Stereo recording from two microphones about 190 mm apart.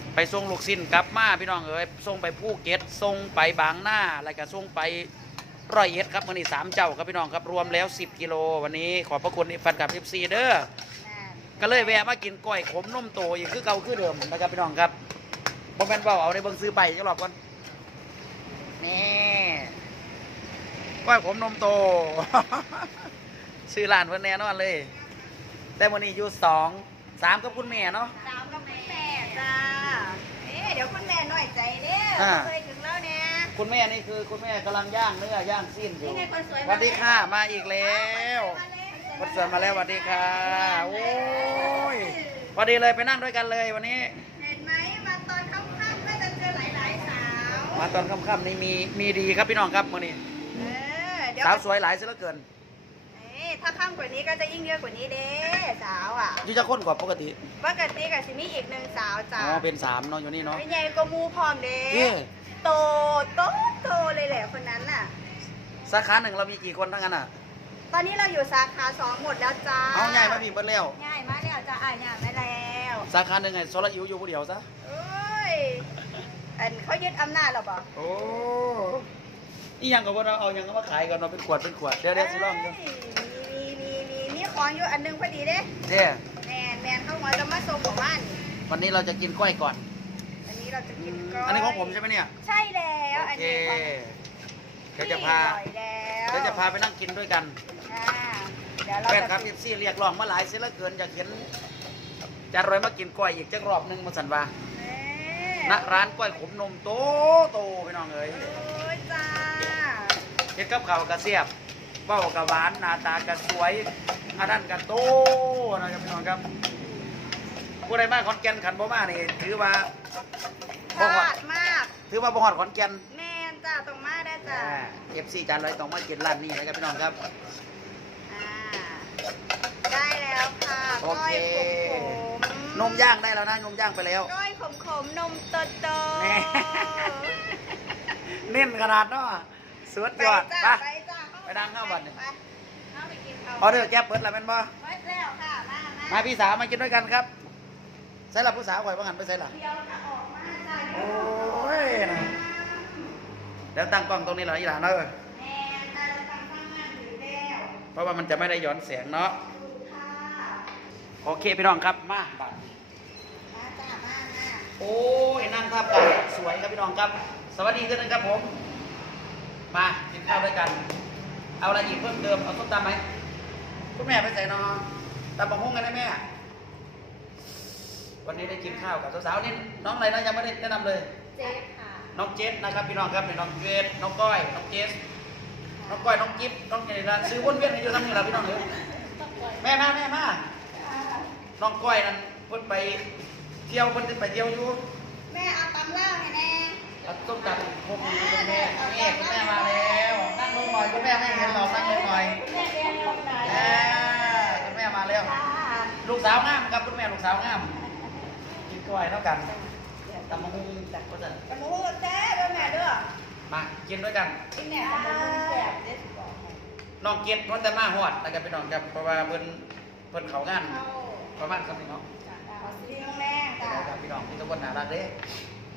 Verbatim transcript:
ไปส่งลูกสิ้นกลับมาพี่น้องเอ๋ยส่งไปภูเก็ตส่งไปบางหน้าอะไรก็ส่งไปร้อยเอ็ดครับวันนี้สามเจ้าครับพี่น้องครับรวมแล้วสิบกิโลวันนี้ขอบพระคุณแฟนคลับ เอฟ ซี เด้อก็เลยแวะมากินก้อยขมนมโตอีกคือเก่าคือเดิมนะครับพี่น้องครับโมเมนต์เบาเอาในเบิ้งซื้อไปก็หลอกกันนี่ก้อยขมนมโต ซื้อร้านเพื่อนแน่นอนเลยแต่วันนี้อยู่สองสามกับคุณแม่เนาะสามกับคุณแม่จ้าเอ๊ะเดี๋ยวคุณแม่หน่อยใจเด้อเคยถึงแล้วเนี่ยคุณแม่นี่คือคุณแม่กำลังย่างเนื้อย่างสิ้นอยู่สวัสดีค่ะมาอีกแล้วคนสวยมาแล้วสวัสดีค่ะโอ้ยพอดีเลยไปนั่งด้วยกันเลยวันนี้เห็นไหมมาตอนค่ำๆก็จะเจอหลายๆสาวมาตอนค่ำๆนี่มีมีดีครับพี่น้องครับวันนี้สาวสวยหลายซะเหลือเกินถ้าค่ำกว่านี้ก็จะยิ่งเยอะกว่านี้เด้สาวอ่ะยี่จะค้นกว่าปกติปกติกับซิมีอีกหนึ่งสาวจ้าอ๋อเป็นสามเนาะอยู่นี่เนาะใหญ่กว่ามูพร้อมเด้โตโตโตเลยแหละคนนั้นน่ะสาขาหนึ่งเรามีกี่คนทั้งนั้นอ่ะตอนนี้เราอยู่สาขาสองหมดแล้วจ้าเอาง่ายมาพี่เบิ้ลแล้วง่ายมากแล้วจ้าอ่านอย่างไม่แล้วสาขาหนึ่งไงโซลาอิวอยู่ผู้เดียวซะเอ้ยอันเขายึดอำนาจหรอปะโอ้อีหยังกับว่าเราเอายังก็มาขายกันเราเป็นขวดเป็นขวดเดี๋ยวเดี๋ยวสิลองดูมีมีมีมีของอยู่อันนึงพอดีเด้เด้แมนแมนเข้าหัวจะมาส่งของบ้านวันนี้เราจะกินก้อยก่อนอันนี้เราจะกินก้อยอันนี้ของผมใช่ไหมเนี่ยใช่แล้วอันนี้เดี๋ยวจะพาเดี๋ยวจะพาไปนั่งกินด้วยกันแฟนครับที่ซี่เรียกร้องมาหลายเสียแล้วเกินอยากเห็นจะรอยมากินก้อยอีกจักรอบนึงมาสันวาณร้านก้อยขมนมโตโตไปน้องเอ๋ยจ้าเห็ดกับข้าวกระเสียบเบ้ากระหวานหน้าตากระสวยอันนั้นกระโตนะครับพี่น้องครับผู้ใดมาขอนแก่นขันบ่มานี่ถือว่าพลาดมากถือว่าบ่ฮอดขอนแก่นแม่นจ้าตรงมาได้จ้าเอฟซีจานเลยต้องมากินร้านนี้นะครับพี่น้องครับได้แล้วค่ะโอเคนมย่างได้แล้วนะนมย่างไปแล้วก้อยขมๆนมโตโตเน้นขนาดเนาะสวดยอดไปไปดังข้าวบัดเนี่ยออเดอร์แก๊ปเปิดแล้วเป็นบ่เปิดแล้วค่ะมามาพี่สาวมากินด้วยกันครับใส่ละผู้สาวก่อยว่างันไปใส่ละโอ้ยเดี๋ยวตั้งกล้องตรงนี้เหรออีหลานเนอะเพราะว่ามันจะไม่ได้ย้อนแสงเนาะโอเคพี่น้องครับมาบัดโอ้ยนั่งภาพกันสวยครับพี่น้องครับสวัสดีกันนะครับผมมากินข้าวด้วยกันเอาอะไรอีกเพิ่มเติมเอาส้มตำไหมคุณแม่ไปใส่นอตำบักหุ่งกันได้แม่วันนี้ได้กินข้าวกับสาวๆนี่น้องอะไรนะยังไม่ได้แนะนำเลยเจสค่ะน้องเจสนะครับพี่น้องครับน้องเจสน้องก้อยน้องเจสน้องก้อยน้องกิ๊บน้องเจสนะซื้อวนเวียนให้อยู่ทั้งนี้แหละพี่น้องเลยแม่มาแม่มาน้องก้อยนั่นเพิ่นไปเที่ยวเพิ่นไปเที่ยวอยู่แม่เอาตำเล่าให้แน่เอาต้มตำพวกนี้คุณแม่แม่คุณแม่มาแล้วนั่งลงหน่อยคุณแม่ไม่เห็นหรอกนั่งลงหน่อยคุณแม่เรียนลงหน่อยคุณแม่มาแล้วลูกสาวงามครับคุณแม่ลูกสาวงามกินก้อยเท่ากันตำมะฮุ่งจัดก็จะตำมะฮุ่งแซ่บด้วยแม่ด้วยมากินด้วยกันกินแหนมตำมะฮุ่งแซ่บได้สุดน้องเกียรติมันจะมาหอดนะครับพี่น้องครับเพราะว่าเพิ่นเพิ่นเขางานประมาณสักนิดเนาะเอาซีแรงจ้าพี่น้องที่ตะวันน่ารักเด้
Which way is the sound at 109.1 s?
Centre (ahead or behind).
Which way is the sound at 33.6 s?
25° right (ahead or behind).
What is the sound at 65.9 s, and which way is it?
A man's voice, 15° left (ahead or behind).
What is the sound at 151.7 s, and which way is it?
A man's voice, 15° right (ahead or behind).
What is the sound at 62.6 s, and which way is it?
A woman's voice, centre (ahead or behind).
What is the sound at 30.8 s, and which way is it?
Speech, 15° left (ahead or behind).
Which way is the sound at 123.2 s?
5° left (ahead or behind).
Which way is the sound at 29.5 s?
Centre (ahead or behind).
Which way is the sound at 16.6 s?
15° left (ahead or behind).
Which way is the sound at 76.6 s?
10° left (ahead or behind).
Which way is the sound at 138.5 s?
10° right (ahead or behind).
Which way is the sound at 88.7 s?
20° left (ahead or behind).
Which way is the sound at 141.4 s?
10° right (ahead or behind).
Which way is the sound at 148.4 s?
20° right (ahead or behind).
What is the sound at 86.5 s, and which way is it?
Vehicle, 5° right (ahead or behind).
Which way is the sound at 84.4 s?
10° right (ahead or behind).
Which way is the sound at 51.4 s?
15° left (ahead or behind).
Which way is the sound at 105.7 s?
5° left (ahead or behind).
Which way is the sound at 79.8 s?
35° left (ahead or behind).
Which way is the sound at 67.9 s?
10° right (ahead or behind).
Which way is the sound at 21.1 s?
Centre (ahead or behind).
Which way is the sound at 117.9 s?
Centre (ahead or behind).